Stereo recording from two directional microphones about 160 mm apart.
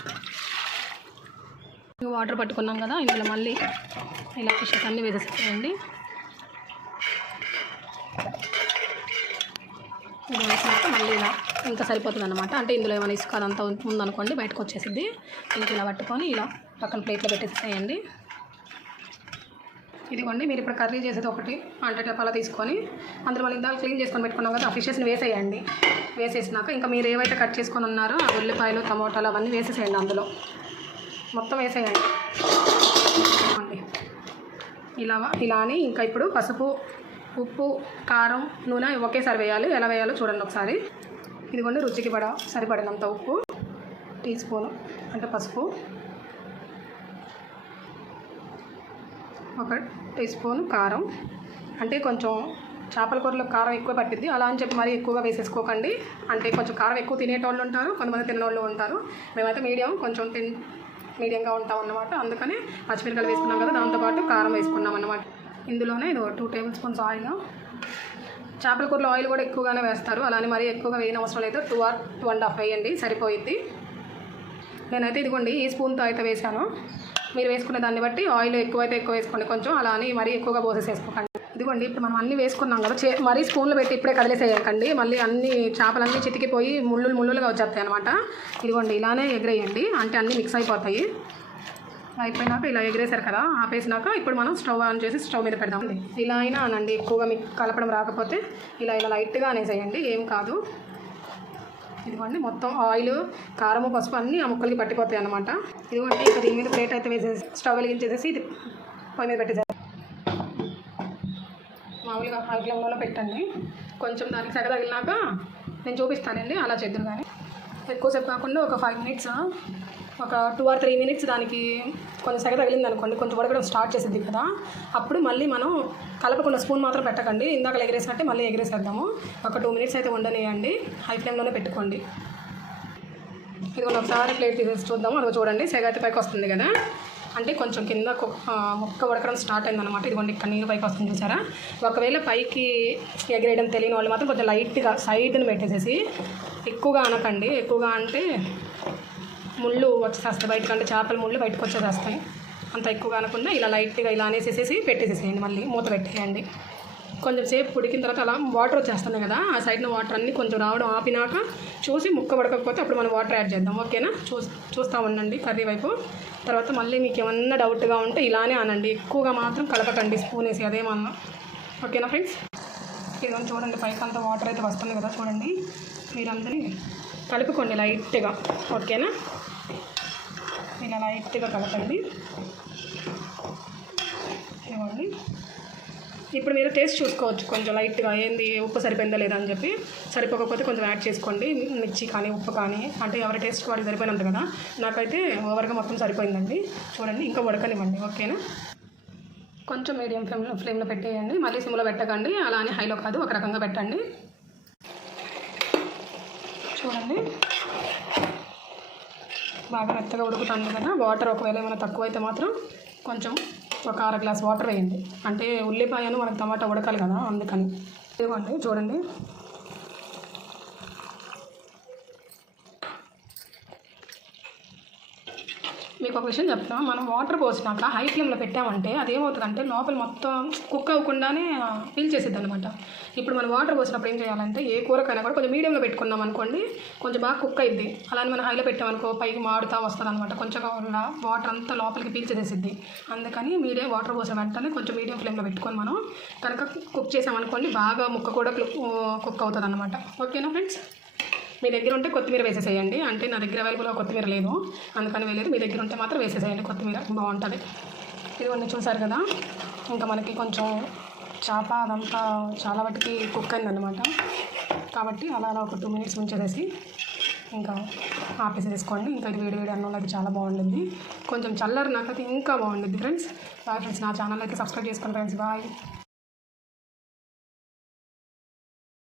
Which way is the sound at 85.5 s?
5° right (ahead or behind).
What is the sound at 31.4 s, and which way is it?
Speech, 20° right (ahead or behind).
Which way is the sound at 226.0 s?
5° right (ahead or behind).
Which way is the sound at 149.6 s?
10° right (ahead or behind).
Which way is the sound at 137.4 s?
10° right (ahead or behind).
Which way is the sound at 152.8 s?
10° right (ahead or behind).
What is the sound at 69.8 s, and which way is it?
A woman's voice, 5° right (ahead or behind).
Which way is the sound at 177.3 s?
10° right (ahead or behind).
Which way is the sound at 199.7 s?
10° right (ahead or behind).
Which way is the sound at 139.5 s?
10° right (ahead or behind).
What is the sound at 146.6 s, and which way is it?
A woman's voice, 10° right (ahead or behind).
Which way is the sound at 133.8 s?
10° right (ahead or behind).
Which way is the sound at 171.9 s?
20° right (ahead or behind).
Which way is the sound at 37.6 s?
5° right (ahead or behind).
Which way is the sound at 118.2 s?
10° right (ahead or behind).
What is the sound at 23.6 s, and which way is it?
A woman's voice, 10° right (ahead or behind).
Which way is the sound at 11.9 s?
Centre (ahead or behind).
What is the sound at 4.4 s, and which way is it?
Speech, 10° left (ahead or behind).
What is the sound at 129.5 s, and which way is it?
A woman's voice, 25° right (ahead or behind).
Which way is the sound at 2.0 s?
Centre (ahead or behind).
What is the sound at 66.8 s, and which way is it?
A woman's voice, 20° right (ahead or behind).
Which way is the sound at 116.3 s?
5° right (ahead or behind).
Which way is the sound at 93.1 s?
5° right (ahead or behind).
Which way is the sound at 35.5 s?
5° right (ahead or behind).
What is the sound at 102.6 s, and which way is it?
A woman's voice, 5° right (ahead or behind).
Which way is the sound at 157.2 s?
20° right (ahead or behind).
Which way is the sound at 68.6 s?
5° right (ahead or behind).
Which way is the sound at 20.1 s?
Centre (ahead or behind).